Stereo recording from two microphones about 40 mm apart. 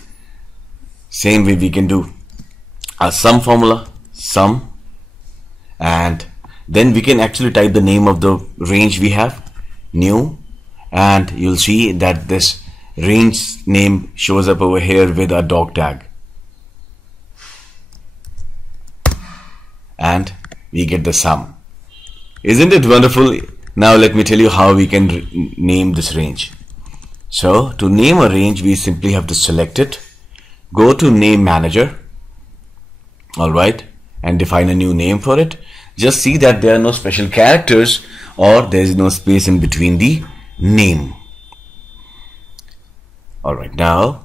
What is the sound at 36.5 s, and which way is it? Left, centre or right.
Speech, centre.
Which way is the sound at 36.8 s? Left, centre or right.
Left.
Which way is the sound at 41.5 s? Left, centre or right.
Centre.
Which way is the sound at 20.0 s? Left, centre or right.
Centre.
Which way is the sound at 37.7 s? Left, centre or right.
Centre.